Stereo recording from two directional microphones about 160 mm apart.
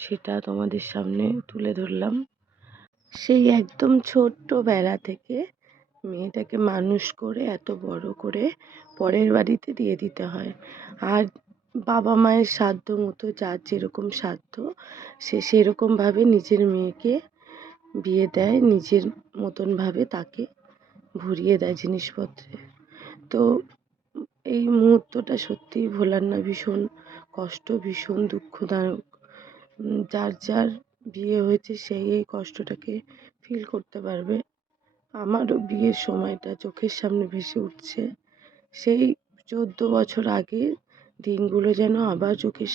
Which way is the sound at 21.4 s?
20° right (ahead or behind).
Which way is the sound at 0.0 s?
15° right (ahead or behind).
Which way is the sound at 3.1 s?
25° right (ahead or behind).